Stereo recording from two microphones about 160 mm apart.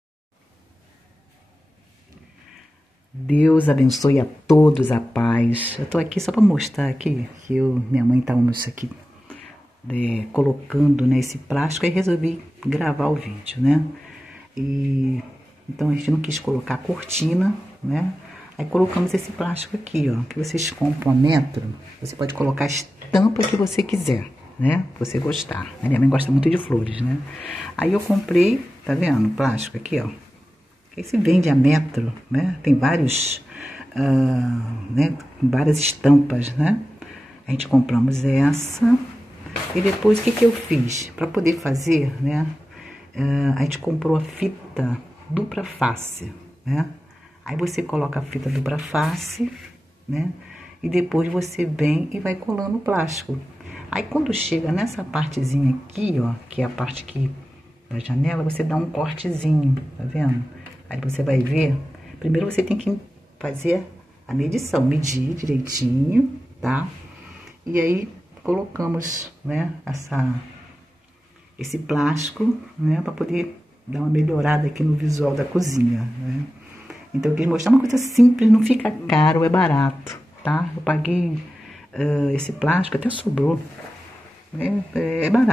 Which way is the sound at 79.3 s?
15° left (ahead or behind).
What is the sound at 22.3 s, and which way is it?
Speech, 10° right (ahead or behind).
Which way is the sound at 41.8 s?
Centre (ahead or behind).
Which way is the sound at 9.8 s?
10° left (ahead or behind).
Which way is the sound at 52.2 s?
20° right (ahead or behind).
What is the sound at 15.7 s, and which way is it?
Speech, centre (ahead or behind).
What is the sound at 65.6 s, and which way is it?
Speech, 20° right (ahead or behind).